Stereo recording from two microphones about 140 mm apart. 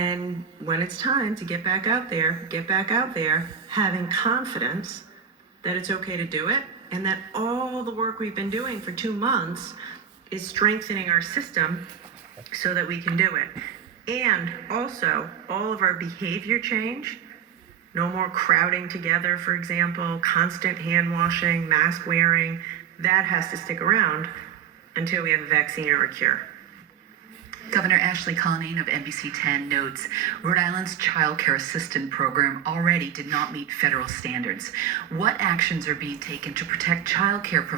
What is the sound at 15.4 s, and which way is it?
Speech, 20° right (ahead or behind).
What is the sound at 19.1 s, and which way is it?
Speech, 25° right (ahead or behind).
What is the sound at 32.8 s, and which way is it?
Speech, 20° right (ahead or behind).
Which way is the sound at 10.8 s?
30° right (ahead or behind).